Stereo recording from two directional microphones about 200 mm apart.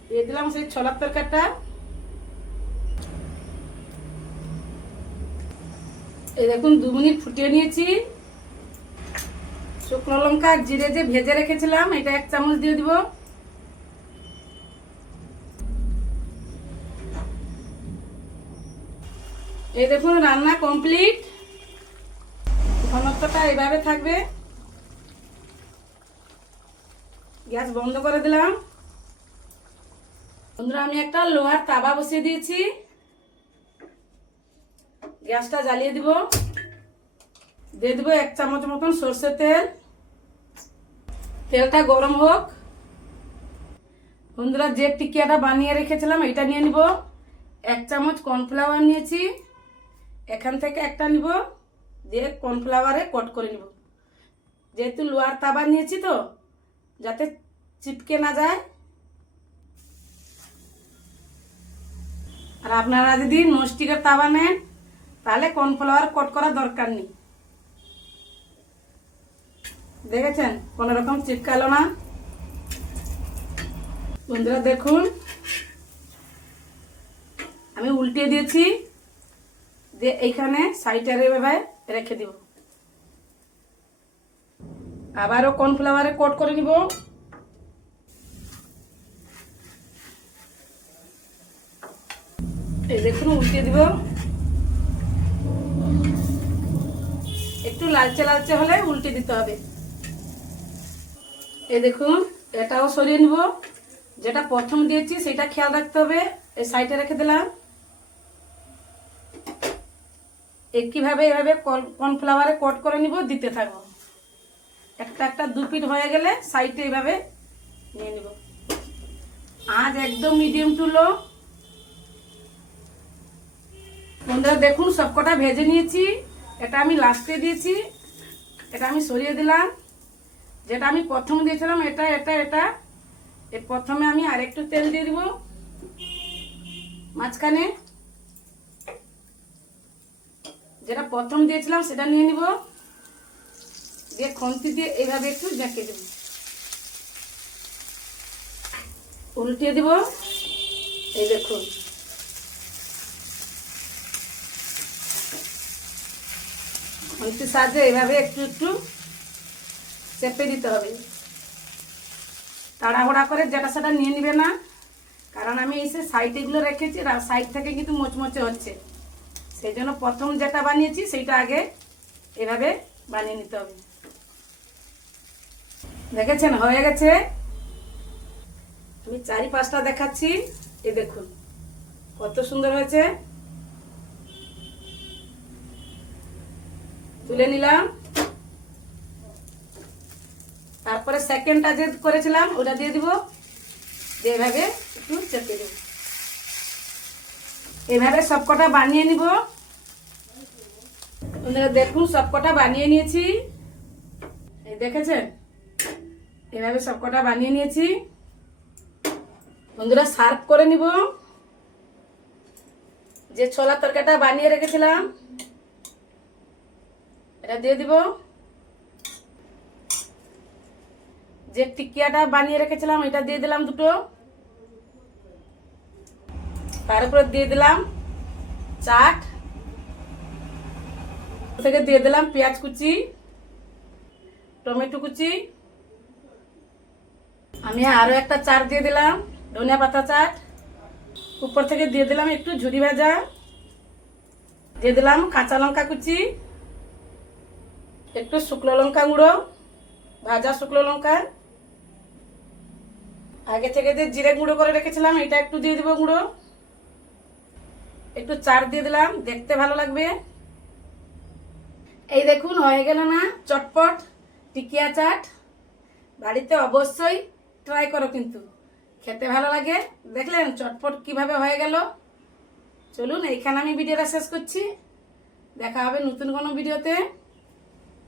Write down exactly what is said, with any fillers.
দিয়ে দিলাম সেই ছোলার তরকারিটা। এই দেখুন দু মিনিট ফুটিয়ে নিয়েছি। শুকনো লঙ্কা আর জিরে যে ভেজে রেখেছিলাম এটা এক চামচ দিয়ে দিব। এই দেখুন রান্না কমপ্লিট। ঘনত্বটা এইভাবে থাকবে। গ্যাস বন্ধ করে দিলাম। বন্ধুরা আমি একটা লোহার তাওয়া বসিয়ে দিয়েছি। গ্যাসটা জ্বালিয়ে দিব। দিয়ে দিব এক চামচ মতন সরষের তেল। তেলটা গরম হোক। বন্ধুরা যে টিকিয়াটা বানিয়ে রেখেছিলাম এটা নিয়ে নিব। এক চামচ কর্নফ্লাওয়ার নিয়েছি, এখান থেকে একটা নিব, দিয়ে কর্নফ্লাওয়ারে কট করে নিব। যেহেতু লোহার তাওয়া নিয়েছি তো যাতে চিপকে না যায়। আর আপনারা যদি ননস্টিকের তাওয়া নেন তাহলে কর্নফ্লাওয়ার কট করার দরকার নেই। দেখেছেন কোনো রকম চিপকালো না। বন্ধুরা দেখুন আমি উল্টে দিয়েছি, দিয়ে এইখানে সাইডে এভাবে রেখে দিব। আবারও কর্নফ্লাওয়ারে কোট করে নিব। এই দেখুন উল্টে দিব। একটু লালচে লালচে হলে উল্টে দিতে হবে। এই দেখুন এটাও সরিয়ে নিব। যেটা প্রথম দিয়েছি সেটা খেয়াল রাখতে হবে। এই সাইডে রেখে দিলাম। একইভাবে এভাবে কর্নফ্লাওয়ারে কোট করে নিব, দিতে থাকবো। একটা একটা দু পিঠ হয়ে গেলে সাইডে এইভাবে নিয়ে নিব। আজ একদম মিডিয়াম টু লো। বন্ধুরা দেখুন সবকটা ভেজে নিয়েছি। এটা আমি লাস্টে দিয়েছি, এটা আমি সরিয়ে দিলাম। যেটা আমি প্রথম দিয়েছিলাম এটা এটা এটা এর প্রথমে আমি আরেকটু তেল দিয়ে দিব মাঝখানে। যেটা প্রথম দিয়েছিলাম সেটা নিয়ে নিব, দিয়ে খুন্তি দিয়ে এইভাবে একটু বেঁকে দেব, উল্টিয়ে দিব। এই দেখুন খুন্তির সাহায্যে এইভাবে একটু একটু চেপে দিতে হবে। তাড়াহুড়া করে যেটা সেটা নিয়ে নিবে না, কারণ আমি এসে সাইডেগুলো রেখেছি, সাইড থেকে কিন্তু মোচমোচে হচ্ছে। সেই জন্য প্রথম যেটা বানিয়েছি সেইটা আগে এভাবে বানিয়ে নিতে হবে। দেখেছেন হয়ে গেছে। আমি চারি পাঁচটা দেখাচ্ছি। এই দেখুন কত সুন্দর হয়েছে। তুলে নিলাম। তারপরে সেকেন্ডটা যে করেছিলাম ওটা দিয়ে দিব, দিয়ে এভাবে একটু চেপে দেব। এভাবে সবকটা বানিয়ে নিব। দেখুন সবকটা বানিয়ে নিয়েছি। এই দেখেছেন এভাবে সবকটা বানিয়ে নিয়েছি। বন্ধুরা সার্ভ করে নিব। যে ছোলা তরকারিটা বানিয়ে রেখেছিলাম এটা দিয়ে দিব। যে টিকিয়াটা বানিয়ে রেখেছিলাম এটা দিয়ে দিলাম দুটো। তার উপরে দিয়ে দিলাম চাট, থেকে দিয়ে দিলাম পেঁয়াজ কুচি, টমেটো কুচি। আমি আরো একটা চাট দিয়ে দিলাম, ধনিয়া পাতা চাট। উপর থেকে দিয়ে দিলাম একটু ঝুরি ভাজা, দিয়ে দিলাম কাঁচা লঙ্কা কুচি, একটু শুকনো লঙ্কা গুঁড়ো, ভাজা শুকনো লঙ্কা। আগে থেকে যে জিরে গুঁড়ো করে রেখেছিলাম এটা একটু দিয়ে দিব গুঁড়ো। একটু চাট দিয়ে দিলাম, দেখতে ভালো লাগবে। এই দেখুন হয়ে গেল না চটপট টিকিয়া চাট। বাড়িতে অবশ্যই ট্রাই করো, কিন্তু খেতে ভালো লাগে। দেখলেন চটপট কিভাবে হয়ে গেল। চলুন এইখানে আমি ভিডিওটা শেষ করছি। দেখা হবে নতুন কোনো ভিডিওতে।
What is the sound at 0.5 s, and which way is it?
Speech, 20° left (ahead or behind).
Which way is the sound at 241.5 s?
10° left (ahead or behind).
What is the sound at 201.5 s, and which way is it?
A woman's voice, 25° left (ahead or behind).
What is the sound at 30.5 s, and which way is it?
A woman's voice, 25° left (ahead or behind).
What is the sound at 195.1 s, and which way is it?
A woman's voice, 20° left (ahead or behind).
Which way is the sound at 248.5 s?
20° left (ahead or behind).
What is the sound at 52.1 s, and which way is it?
Speech, 20° left (ahead or behind).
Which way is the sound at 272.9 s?
15° left (ahead or behind).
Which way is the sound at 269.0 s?
15° left (ahead or behind).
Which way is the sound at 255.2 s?
20° left (ahead or behind).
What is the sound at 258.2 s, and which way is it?
A woman's voice, 15° left (ahead or behind).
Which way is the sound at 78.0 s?
15° left (ahead or behind).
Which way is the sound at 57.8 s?
20° left (ahead or behind).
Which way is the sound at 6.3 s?
20° left (ahead or behind).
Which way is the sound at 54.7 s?
20° left (ahead or behind).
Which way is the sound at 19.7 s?
25° left (ahead or behind).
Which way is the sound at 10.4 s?
15° left (ahead or behind).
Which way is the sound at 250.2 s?
20° left (ahead or behind).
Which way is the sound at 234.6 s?
15° left (ahead or behind).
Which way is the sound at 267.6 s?
15° left (ahead or behind).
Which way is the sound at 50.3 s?
5° left (ahead or behind).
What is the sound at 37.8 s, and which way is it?
Speech, 15° left (ahead or behind).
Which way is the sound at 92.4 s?
Centre (ahead or behind).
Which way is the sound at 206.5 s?
10° left (ahead or behind).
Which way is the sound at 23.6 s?
25° left (ahead or behind).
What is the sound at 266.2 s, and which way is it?
A woman's voice, 15° left (ahead or behind).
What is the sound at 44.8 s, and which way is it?
A woman's voice, 5° left (ahead or behind).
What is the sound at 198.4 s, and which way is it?
A woman's voice, 15° left (ahead or behind).